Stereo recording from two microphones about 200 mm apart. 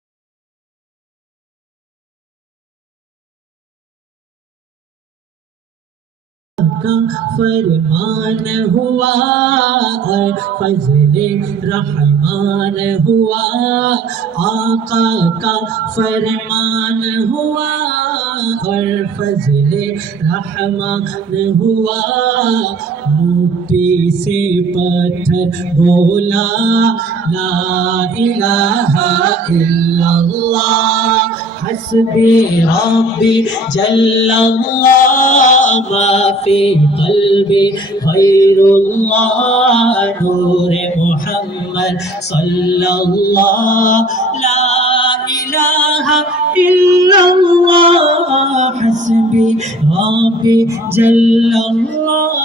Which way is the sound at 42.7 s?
55° left (ahead or behind).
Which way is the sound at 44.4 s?
35° left (ahead or behind).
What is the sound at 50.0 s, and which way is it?
Mantra, 25° right (ahead or behind).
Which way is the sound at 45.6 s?
10° left (ahead or behind).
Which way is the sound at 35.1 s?
40° left (ahead or behind).